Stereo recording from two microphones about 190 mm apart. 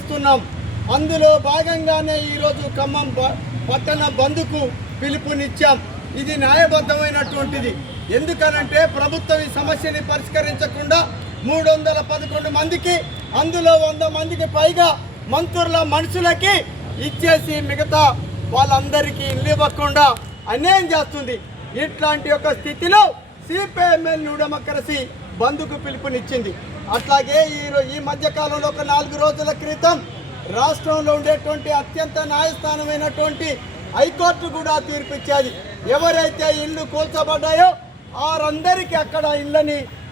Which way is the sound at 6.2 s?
60° right (ahead or behind).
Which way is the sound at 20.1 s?
10° left (ahead or behind).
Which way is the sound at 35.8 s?
15° left (ahead or behind).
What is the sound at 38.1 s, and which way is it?
A man's voice, 10° left (ahead or behind).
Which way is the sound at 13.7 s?
40° right (ahead or behind).